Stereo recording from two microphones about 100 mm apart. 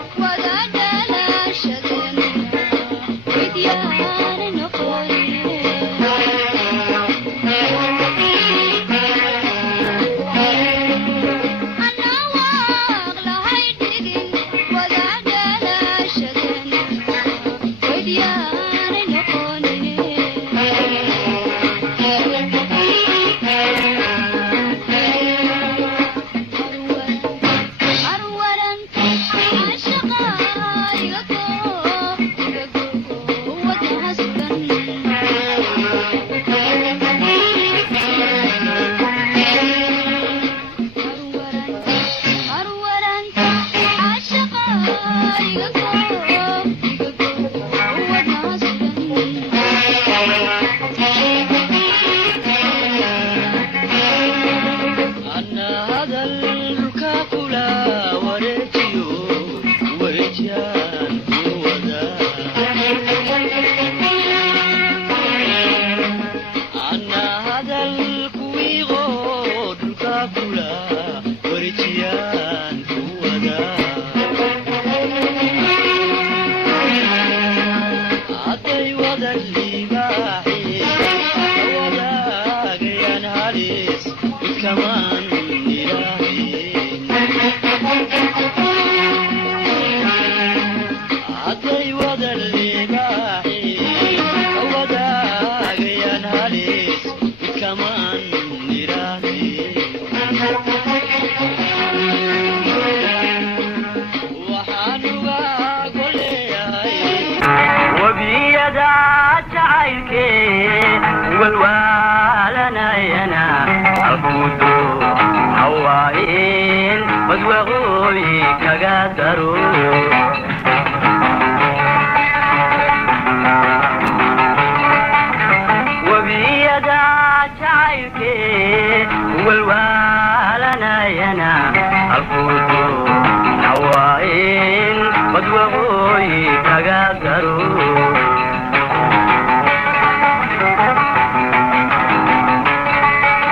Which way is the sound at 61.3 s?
25° right (ahead or behind).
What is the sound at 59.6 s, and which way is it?
Music, 40° right (ahead or behind).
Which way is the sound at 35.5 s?
40° right (ahead or behind).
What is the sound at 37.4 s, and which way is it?
Music, 45° right (ahead or behind).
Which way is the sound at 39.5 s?
30° right (ahead or behind).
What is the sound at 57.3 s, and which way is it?
Music, 30° right (ahead or behind).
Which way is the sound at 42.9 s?
25° right (ahead or behind).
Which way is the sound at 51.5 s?
40° right (ahead or behind).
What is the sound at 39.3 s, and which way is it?
Music, 10° right (ahead or behind).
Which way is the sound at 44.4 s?
50° right (ahead or behind).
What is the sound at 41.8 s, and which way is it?
Music, 40° right (ahead or behind).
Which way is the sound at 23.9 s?
20° right (ahead or behind).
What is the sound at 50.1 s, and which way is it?
Music, 15° right (ahead or behind).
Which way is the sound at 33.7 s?
70° right (ahead or behind).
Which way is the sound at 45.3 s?
35° right (ahead or behind).